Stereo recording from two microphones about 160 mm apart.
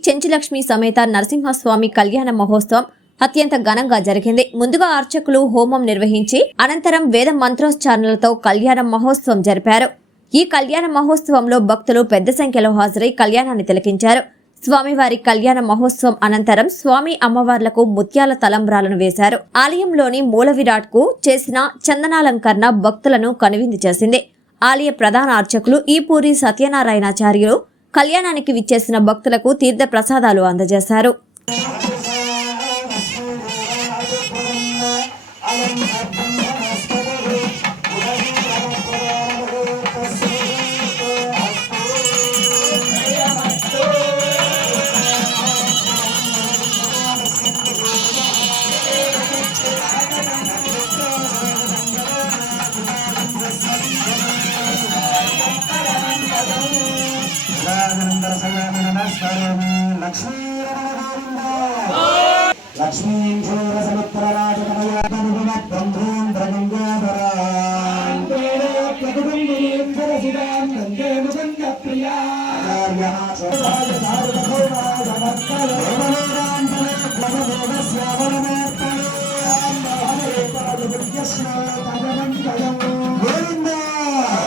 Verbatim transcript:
చెంచులక్ష్మి సమేత నరసింహస్వామి కళ్యాణ మహోత్సవం అత్యంత ఘనంగా జరిగింది. ముందుగా అర్చకులు హోమం నిర్వహించి అనంతరం వేద మంత్రోచ్చారణలతో కళ్యాణ మహోత్సవం జరిపారు. ఈ కళ్యాణ మహోత్సవంలో భక్తులు పెద్ద సంఖ్యలో హాజరై కళ్యాణాన్ని తిలకించారు. స్వామివారి కళ్యాణ మహోత్సవం అనంతరం స్వామి అమ్మవార్లకు ముత్యాల తలంబ్రాలను వేశారు. ఆలయంలోని మూల విరాట్ కు చేసిన చందనాలంకరణ భక్తులను కనువిందు చేసింది. ఆలయ ప్రధాన అర్చకులు ఈ పూరి సత్యనారాయణాచార్యులు కళ్యాణానికి విచ్చేసిన భక్తులకు తీర్థ ప్రసాదాలు అందజేశారు.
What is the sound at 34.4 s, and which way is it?
Bagpipes, 90° left.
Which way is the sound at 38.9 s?
70° left (ahead or behind).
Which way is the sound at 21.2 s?
Centre (ahead or behind).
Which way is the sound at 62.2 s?
40° left (ahead or behind).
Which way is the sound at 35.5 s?
90° left.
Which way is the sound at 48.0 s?
35° left (ahead or behind).